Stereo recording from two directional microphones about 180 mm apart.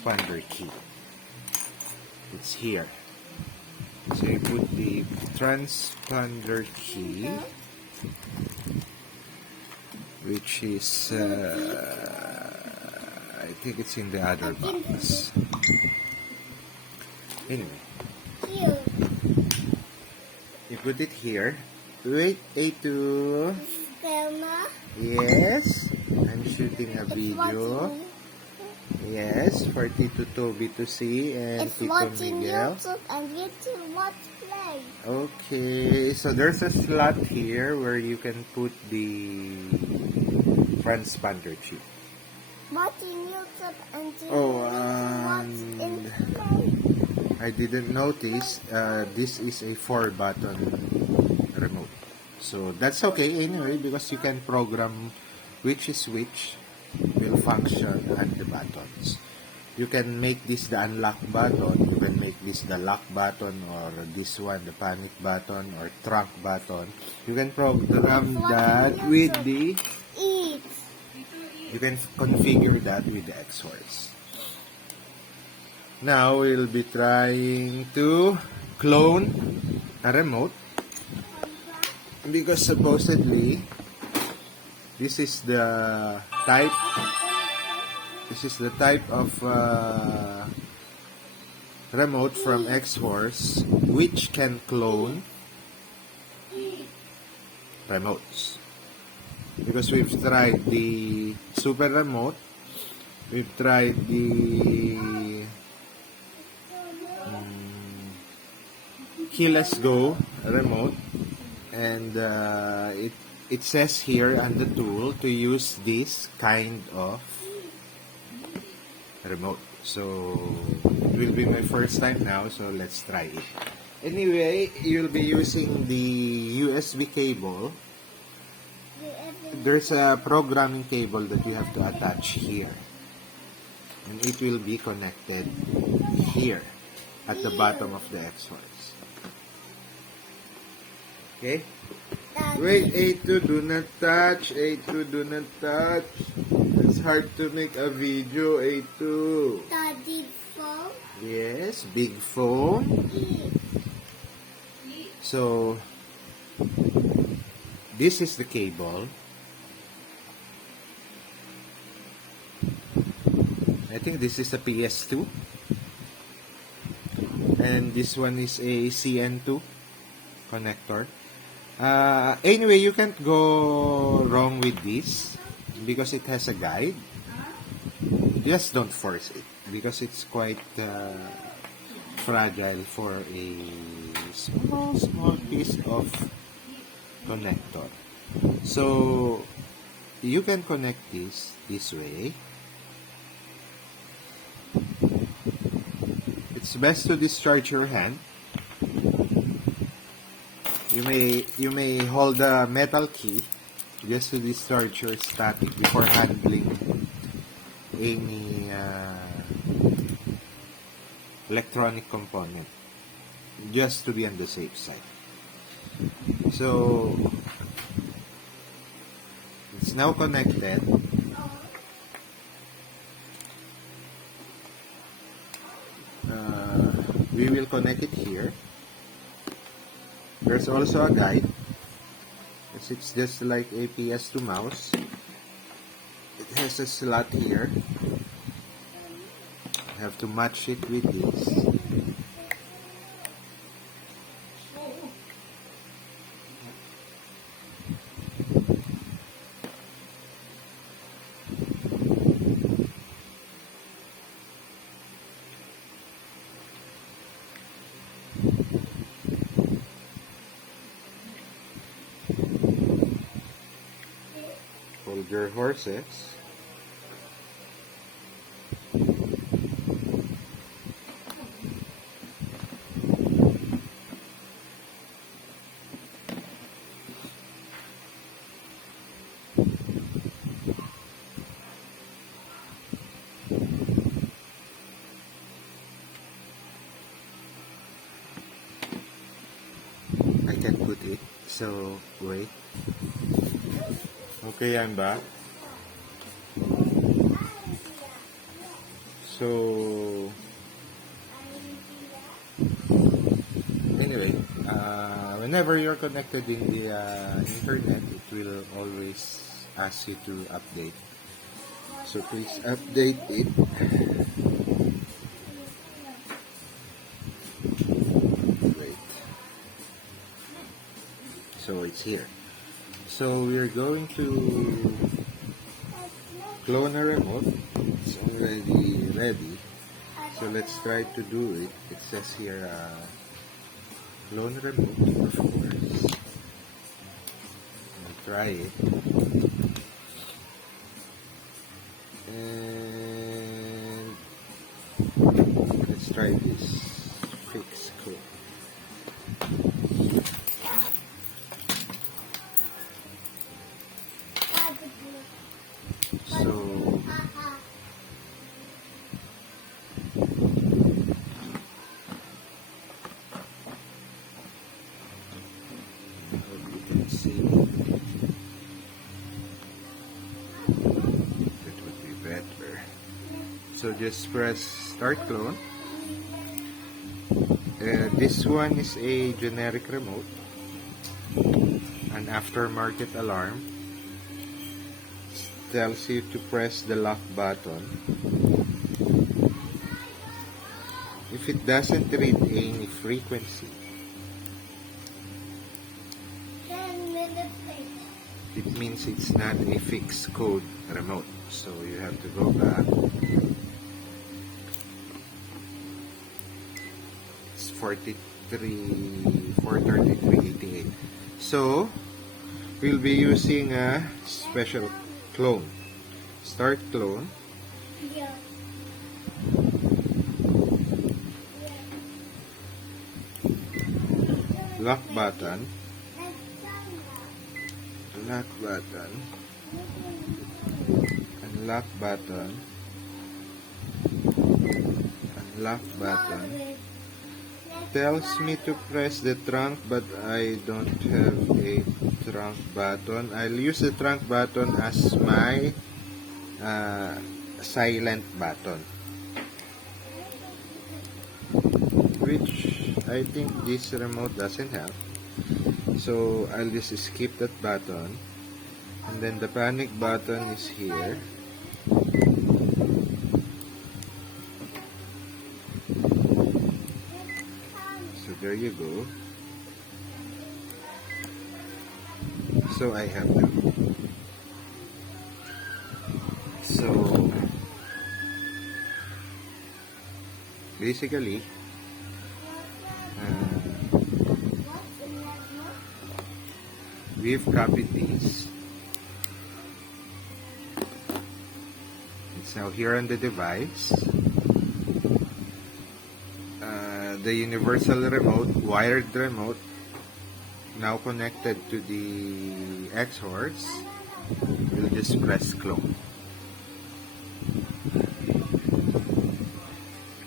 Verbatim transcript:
finder key. It's here. So you put the transponder key, which is uh, I think it's in the other box. Anyway, you put it here. Wait, A two. Yes, I'm shooting a video. Yes, for Tito Toby to see and it's Tito Miguel. YouTube and YouTube watch play. Okay, so there's a slot here where you can put the transponder chip. Watching YouTube and oh, um, I didn't notice. Uh, this is a four-button remote, so that's okay anyway because you can program which is which. Will function on the buttons. You can make this the unlock button, you can make this the lock button, or this one the panic button, or trunk button. You can program that with the you can configure that with the X-Force. Now we'll be trying to clone a remote because supposedly this is the type this is the type of uh, remote from X-Force which can clone remotes, because we've tried the Super Remote, we've tried the um, Keyless Go remote, and uh, it It says here on the tool to use this kind of remote. So it will be my first time now, so let's try it. Anyway, you'll be using the U S B cable. There's a programming cable that you have to attach here. And it will be connected here at the bottom of the X-Force. Okay? Wait, A two, do not touch. A two, do not touch. It's hard to make a video, A two. Daddy phone? Yes, big phone. So, this is the cable. I think this is a P S two. And this one is a C N two connector. Uh, anyway, you can't go wrong with this because it has a guide. Just don't force it because it's quite uh, fragile for a small, small piece of connector. So, you can connect this this way. It's best to discharge your hand. You may you may hold a metal key just to discharge your static before handling any uh, electronic component, just to be on the safe side. So it's now connected. Uh, we will connect it here. There's also a guide. It's just like a P S two mouse. It has a slot here. You have to match it with this. Hold your horses. I can put it, so wait. Okay, I'm back. So anyway, uh, whenever you're connected in the uh, internet, it will always ask you to update. So please update it. Wait. So it's here. So we're going to clone a remote. It's already ready. So let's try to do it. It says here uh, clone remote, of course. I'll try it. And let's try this fix code. So So just press start clone. Uh, this one is a generic remote, an aftermarket alarm. It tells you to press the lock button. If it doesn't read any frequency, it means it's not a fixed code remote. So you have to go back. It's forty-three, four thirty-three eighty-eight. So we'll be using a special clone. Start clone. Yeah. Lock button. Lock button. Unlock button. Unlock button. Tells me to press the trunk, but I don't have a trunk button. I'll use the trunk button as my uh, silent button, which I think this remote doesn't have. So I'll just skip that button, and then the panic button is here. So there you go. So I have them. So basically, uh, we've copied these. It's now here on the device. Uh, the universal remote, wired remote, now connected to the X-Horse. We'll just press clone.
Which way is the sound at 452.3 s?
Centre (ahead or behind).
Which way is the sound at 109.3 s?
30° left (ahead or behind).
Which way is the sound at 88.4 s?
30° left (ahead or behind).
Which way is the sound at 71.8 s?
25° left (ahead or behind).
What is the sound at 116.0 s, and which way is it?
Speech, 25° left (ahead or behind).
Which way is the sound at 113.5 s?
35° left (ahead or behind).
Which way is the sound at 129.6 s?
25° left (ahead or behind).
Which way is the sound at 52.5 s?
25° left (ahead or behind).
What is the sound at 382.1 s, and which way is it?
Speech, 5° left (ahead or behind).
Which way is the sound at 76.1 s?
30° left (ahead or behind).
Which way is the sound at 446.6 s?
Centre (ahead or behind).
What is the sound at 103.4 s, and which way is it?
Speech, 30° left (ahead or behind).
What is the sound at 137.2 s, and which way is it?
Speech, 25° left (ahead or behind).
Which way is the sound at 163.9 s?
30° left (ahead or behind).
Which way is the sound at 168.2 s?
35° left (ahead or behind).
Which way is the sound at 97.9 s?
30° left (ahead or behind).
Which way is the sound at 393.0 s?
20° left (ahead or behind).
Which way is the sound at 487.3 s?
5° left (ahead or behind).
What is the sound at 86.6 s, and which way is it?
Music, centre (ahead or behind).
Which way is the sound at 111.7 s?
25° left (ahead or behind).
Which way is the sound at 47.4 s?
20° left (ahead or behind).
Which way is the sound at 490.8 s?
30° left (ahead or behind).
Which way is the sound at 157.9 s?
35° left (ahead or behind).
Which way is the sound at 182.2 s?
30° left (ahead or behind).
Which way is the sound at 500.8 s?
Centre (ahead or behind).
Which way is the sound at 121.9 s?
35° left (ahead or behind).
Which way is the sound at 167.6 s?
25° left (ahead or behind).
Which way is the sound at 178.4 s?
30° left (ahead or behind).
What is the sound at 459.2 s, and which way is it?
Speech, centre (ahead or behind).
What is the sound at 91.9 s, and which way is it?
Speech, 30° left (ahead or behind).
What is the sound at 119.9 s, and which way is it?
Speech, 35° left (ahead or behind).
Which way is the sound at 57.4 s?
25° left (ahead or behind).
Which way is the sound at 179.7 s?
35° left (ahead or behind).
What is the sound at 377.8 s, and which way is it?
Speech, centre (ahead or behind).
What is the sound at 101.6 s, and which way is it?
Speech, 35° left (ahead or behind).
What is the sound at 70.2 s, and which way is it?
Babbling, 25° right (ahead or behind).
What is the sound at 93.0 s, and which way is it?
Speech, 30° left (ahead or behind).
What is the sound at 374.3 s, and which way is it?
Speech, centre (ahead or behind).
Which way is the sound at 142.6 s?
10° left (ahead or behind).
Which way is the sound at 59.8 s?
25° left (ahead or behind).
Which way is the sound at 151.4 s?
20° left (ahead or behind).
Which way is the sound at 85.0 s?
20° left (ahead or behind).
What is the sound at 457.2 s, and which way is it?
Speech, 5° right (ahead or behind).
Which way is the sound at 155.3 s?
25° left (ahead or behind).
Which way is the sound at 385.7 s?
Centre (ahead or behind).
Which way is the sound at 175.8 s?
35° left (ahead or behind).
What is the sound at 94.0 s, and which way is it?
Mantra, 30° left (ahead or behind).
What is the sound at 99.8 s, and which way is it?
Mantra, 30° left (ahead or behind).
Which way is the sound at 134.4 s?
30° left (ahead or behind).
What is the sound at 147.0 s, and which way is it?
Speech, 20° left (ahead or behind).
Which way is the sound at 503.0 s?
Centre (ahead or behind).